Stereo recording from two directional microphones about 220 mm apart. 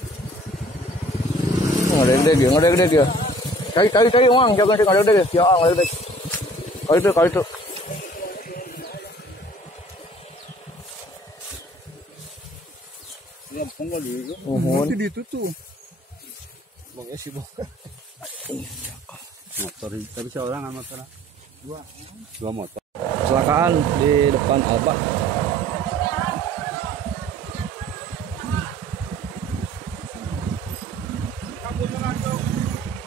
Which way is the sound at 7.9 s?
40° left (ahead or behind).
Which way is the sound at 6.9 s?
10° left (ahead or behind).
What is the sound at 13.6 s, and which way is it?
Snake, 40° left (ahead or behind).